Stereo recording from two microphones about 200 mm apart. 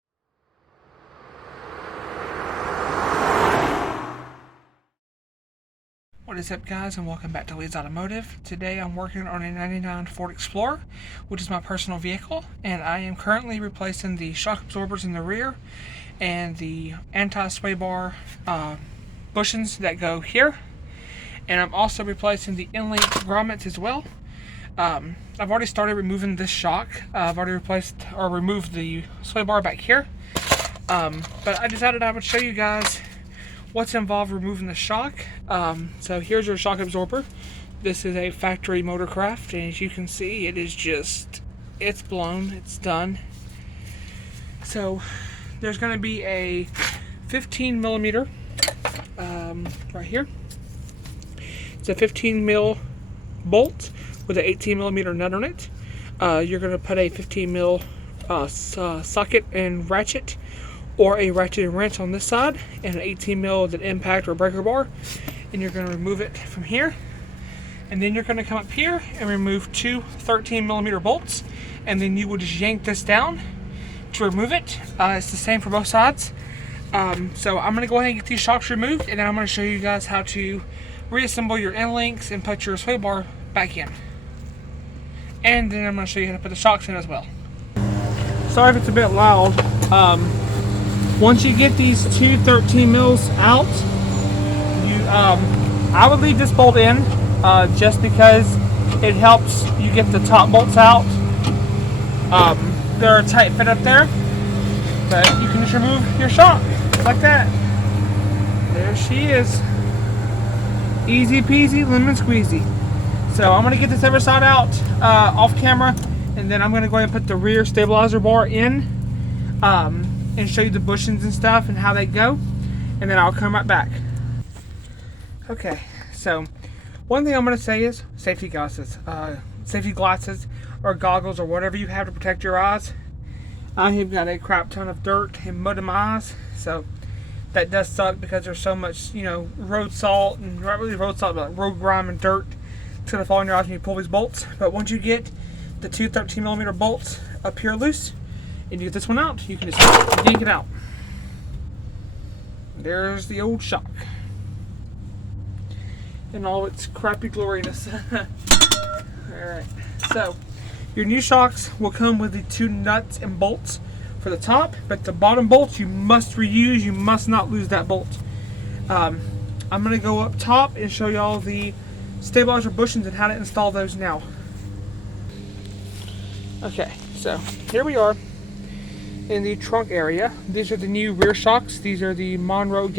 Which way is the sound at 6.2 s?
Centre (ahead or behind).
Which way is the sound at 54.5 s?
35° left (ahead or behind).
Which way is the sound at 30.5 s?
10° left (ahead or behind).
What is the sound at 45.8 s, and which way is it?
Speech, 5° left (ahead or behind).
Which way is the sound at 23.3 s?
5° right (ahead or behind).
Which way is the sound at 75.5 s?
15° left (ahead or behind).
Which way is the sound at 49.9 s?
25° left (ahead or behind).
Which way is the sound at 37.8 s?
30° left (ahead or behind).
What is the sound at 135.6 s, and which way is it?
Speech, 5° left (ahead or behind).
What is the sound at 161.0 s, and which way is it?
Speech, 15° left (ahead or behind).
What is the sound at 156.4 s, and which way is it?
Speech, 5° right (ahead or behind).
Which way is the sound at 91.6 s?
25° left (ahead or behind).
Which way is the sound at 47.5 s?
25° left (ahead or behind).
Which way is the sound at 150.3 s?
20° left (ahead or behind).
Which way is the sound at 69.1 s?
10° right (ahead or behind).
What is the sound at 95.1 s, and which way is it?
Speech, 25° left (ahead or behind).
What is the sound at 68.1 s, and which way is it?
Speech, 10° right (ahead or behind).